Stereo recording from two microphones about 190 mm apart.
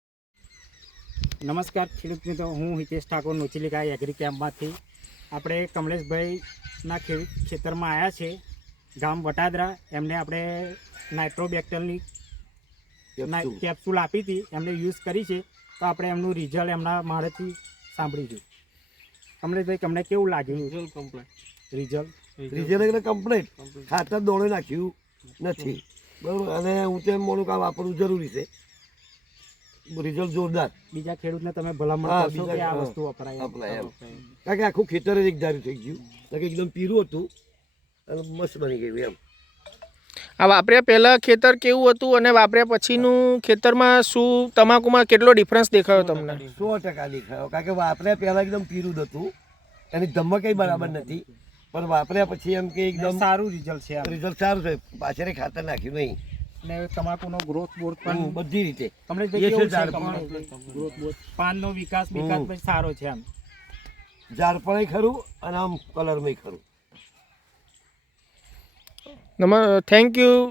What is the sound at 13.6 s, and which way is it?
Speech, 35° right (ahead or behind).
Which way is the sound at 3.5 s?
40° right (ahead or behind).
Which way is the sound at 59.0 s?
15° right (ahead or behind).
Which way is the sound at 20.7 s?
Centre (ahead or behind).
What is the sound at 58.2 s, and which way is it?
Speech, 20° left (ahead or behind).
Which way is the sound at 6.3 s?
60° left (ahead or behind).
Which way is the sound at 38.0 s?
65° left (ahead or behind).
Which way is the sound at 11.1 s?
35° right (ahead or behind).